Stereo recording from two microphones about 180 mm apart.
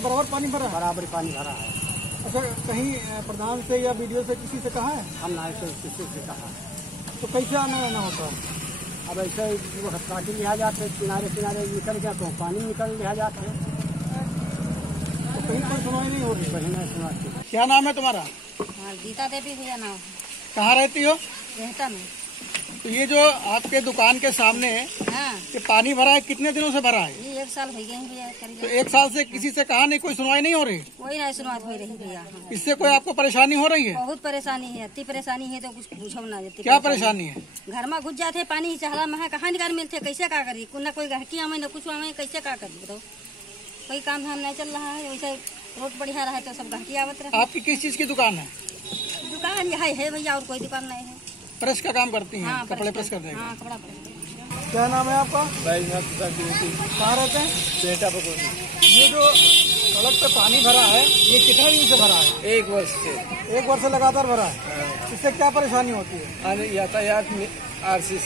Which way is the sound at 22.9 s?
45° left (ahead or behind).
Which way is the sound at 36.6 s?
45° left (ahead or behind).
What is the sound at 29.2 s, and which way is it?
Speech, 45° left (ahead or behind).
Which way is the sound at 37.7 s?
10° right (ahead or behind).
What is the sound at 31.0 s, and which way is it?
Speech, centre (ahead or behind).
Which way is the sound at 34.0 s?
Centre (ahead or behind).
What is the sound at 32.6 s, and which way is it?
Speech, 45° left (ahead or behind).